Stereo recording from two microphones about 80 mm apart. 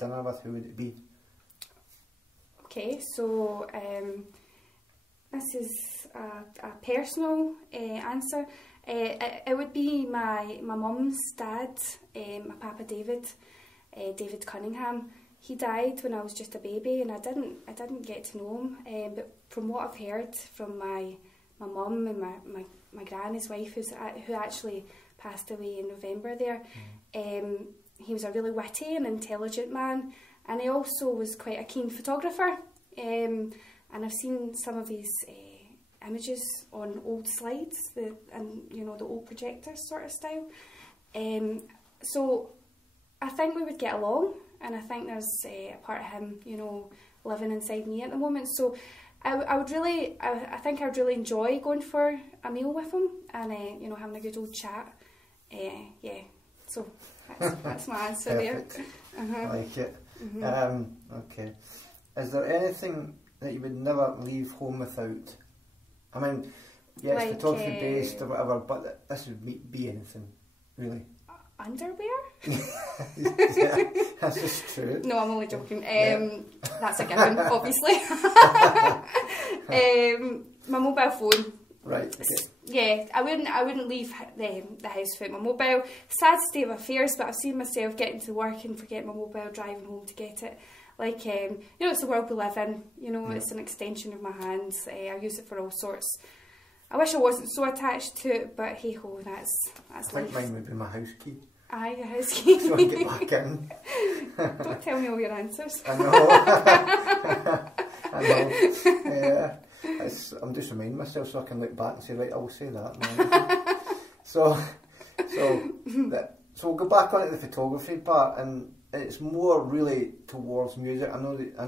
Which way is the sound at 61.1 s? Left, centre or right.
Right.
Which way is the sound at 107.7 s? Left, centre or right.
Centre.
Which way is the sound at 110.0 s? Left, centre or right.
Right.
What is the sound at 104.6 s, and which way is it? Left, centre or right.
Speech, centre.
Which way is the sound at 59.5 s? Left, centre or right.
Right.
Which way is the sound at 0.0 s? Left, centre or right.
Right.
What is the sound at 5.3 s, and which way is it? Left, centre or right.
Speech, centre.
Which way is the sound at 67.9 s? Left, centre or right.
Right.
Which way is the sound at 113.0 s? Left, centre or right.
Centre.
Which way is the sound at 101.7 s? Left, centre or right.
Centre.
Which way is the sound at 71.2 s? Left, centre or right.
Centre.